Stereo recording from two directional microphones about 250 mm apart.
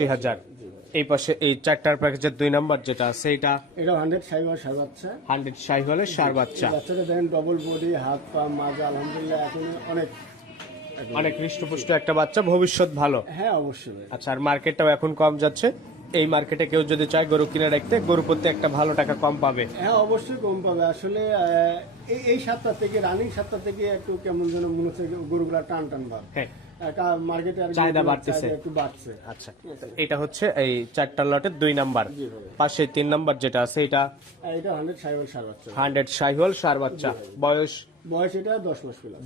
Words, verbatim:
দুই হাজার। এই পাশে এই চারটার প্যাকেজের দুই নাম্বার যেটা আছে এটা এটা হান্ড্রেড শাহিওয়াল সার বাচ্চা, হান্ড্রেড শাহিওয়ালের সার বাচ্চা। বাচ্চাটা দেখেন ডবল বডি, হাত পা মাজা আলহামদুলিল্লাহ এখন অনেক অনেক হৃষ্টপুষ্ট একটা বাচ্চা, ভবিষ্যৎ ভালো। হ্যাঁ অবশ্যই। আচ্ছা, আর মার্কেটটাও এখন কম যাচ্ছে, এই মার্কেটে কেউ যদি চায় গরু কিনে রাখতে গরু প্রতি একটা ভালো টাকা কম পাবে। হ্যাঁ অবশ্যই কম পাবে। আসলে এই এই সপ্তাহ থেকে রানিং সপ্তাহ থেকে একটু কেমন যেন মনে হচ্ছে গরুগুলা টান টান ভাব। হ্যাঁ মার্কেটে চাহিদা বাড়তেছে, একটু বাড়ছে। আচ্ছা, এটা হচ্ছে এই চারটা লটের দুই নাম্বার। পাশে তিন নাম্বার যেটা আছে এটা এটা হান্ড্রেড শাহিওয়াল সার বাচ্চা, হান্ড্রেড শাহিওয়াল সার বাচ্চা। বয়স বয়স এটা দশ মাস প্লাস।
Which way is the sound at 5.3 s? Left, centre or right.
Left.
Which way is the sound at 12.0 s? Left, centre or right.
Centre.